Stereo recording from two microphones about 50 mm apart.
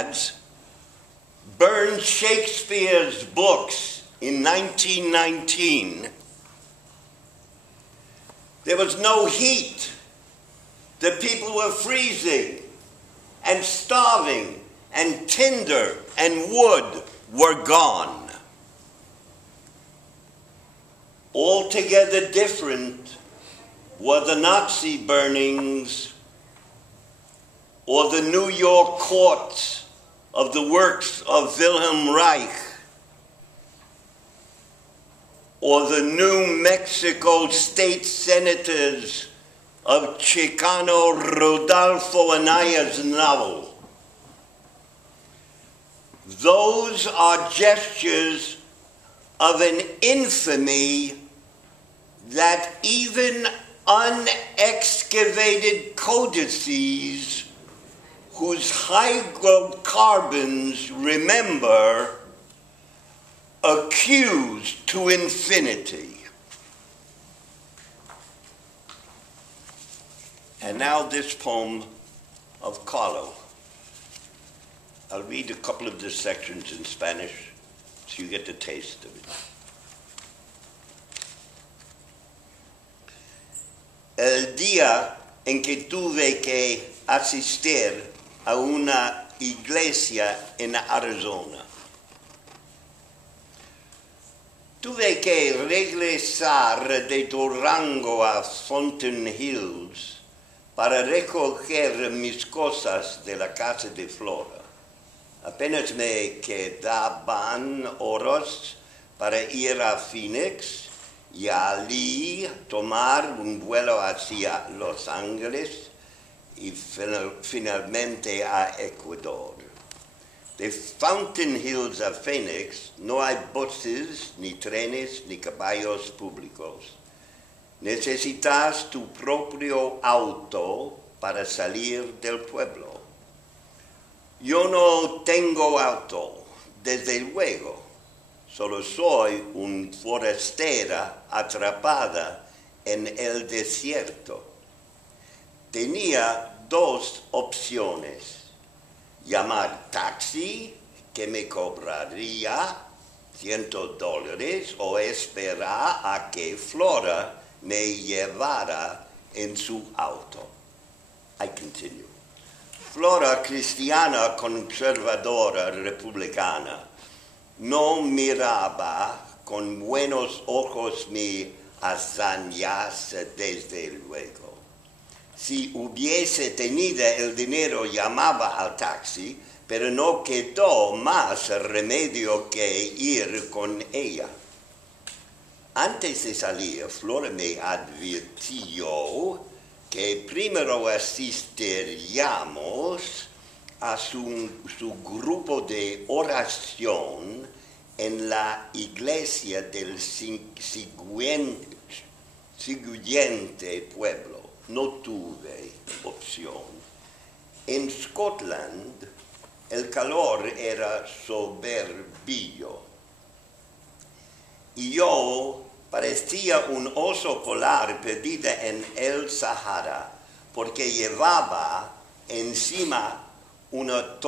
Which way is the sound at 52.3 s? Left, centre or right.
Centre.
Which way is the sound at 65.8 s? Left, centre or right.
Centre.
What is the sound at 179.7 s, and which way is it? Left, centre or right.
Speech, centre.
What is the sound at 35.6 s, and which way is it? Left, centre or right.
A man's voice, centre.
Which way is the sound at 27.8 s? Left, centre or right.
Centre.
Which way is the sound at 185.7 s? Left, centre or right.
Centre.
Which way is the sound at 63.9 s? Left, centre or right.
Centre.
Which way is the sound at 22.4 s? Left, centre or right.
Centre.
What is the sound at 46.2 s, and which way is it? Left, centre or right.
A man's voice, centre.